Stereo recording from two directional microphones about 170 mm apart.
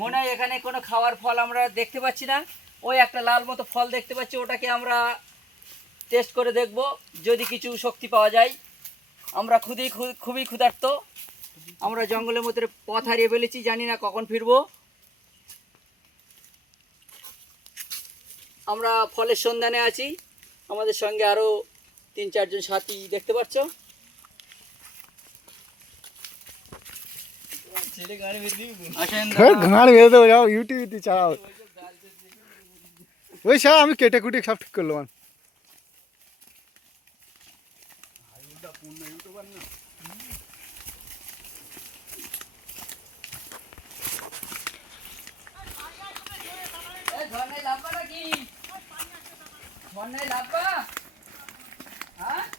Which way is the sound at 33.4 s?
Centre (ahead or behind).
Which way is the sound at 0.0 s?
10° right (ahead or behind).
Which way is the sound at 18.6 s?
15° right (ahead or behind).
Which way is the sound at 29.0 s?
5° left (ahead or behind).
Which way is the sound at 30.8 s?
40° left (ahead or behind).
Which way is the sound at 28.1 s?
45° right (ahead or behind).